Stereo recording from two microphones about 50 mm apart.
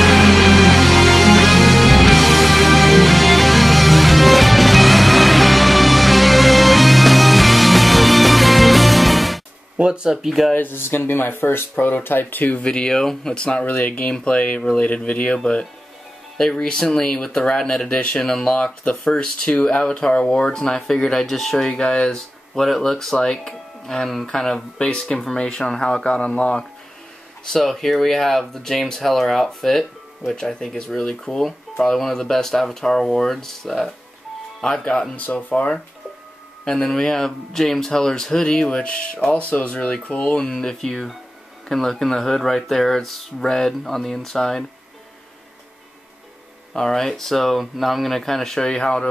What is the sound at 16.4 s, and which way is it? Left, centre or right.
Speech, centre.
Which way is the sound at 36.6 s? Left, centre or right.
Centre.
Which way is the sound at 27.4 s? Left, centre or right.
Centre.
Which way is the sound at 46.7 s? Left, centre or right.
Centre.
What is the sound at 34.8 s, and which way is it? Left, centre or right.
Speech, left.